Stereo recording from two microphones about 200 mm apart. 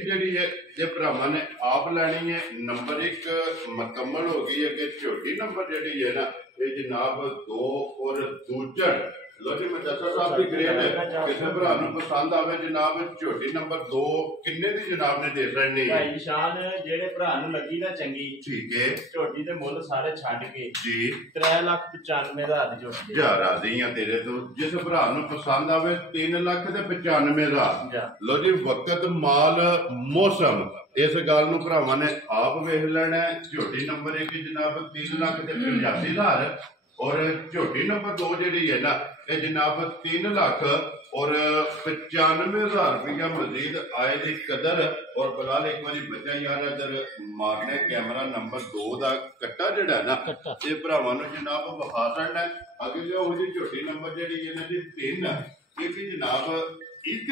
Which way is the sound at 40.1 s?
15° left (ahead or behind).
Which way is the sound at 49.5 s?
15° left (ahead or behind).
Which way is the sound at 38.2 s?
15° left (ahead or behind).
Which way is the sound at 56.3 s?
Centre (ahead or behind).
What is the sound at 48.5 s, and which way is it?
A man's voice, centre (ahead or behind).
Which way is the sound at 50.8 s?
Centre (ahead or behind).